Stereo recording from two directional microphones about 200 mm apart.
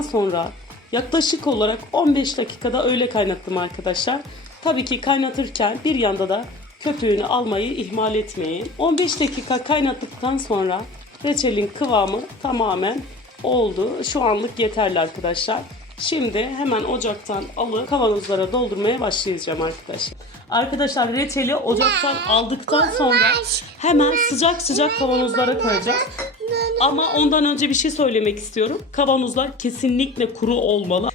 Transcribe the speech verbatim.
Sonra yaklaşık olarak on beş dakikada öyle kaynattım arkadaşlar. Tabii ki kaynatırken bir yanda da köpüğünü almayı ihmal etmeyin. on beş dakika kaynattıktan sonra reçelin kıvamı tamamen oldu. Şu anlık yeterli arkadaşlar. Şimdi hemen ocaktan alıp kavanozlara doldurmaya başlayacağım arkadaşlar. Arkadaşlar reçeli ocaktan aldıktan sonra hemen sıcak sıcak kavanozlara koyacağız. Ama ondan önce bir şey söylemek istiyorum. Kavanozlar kesinlikle kuru olmalı.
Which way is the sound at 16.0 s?
25° left (ahead or behind).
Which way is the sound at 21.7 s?
60° right (ahead or behind).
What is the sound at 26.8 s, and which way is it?
Speech, 35° left (ahead or behind).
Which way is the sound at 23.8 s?
35° left (ahead or behind).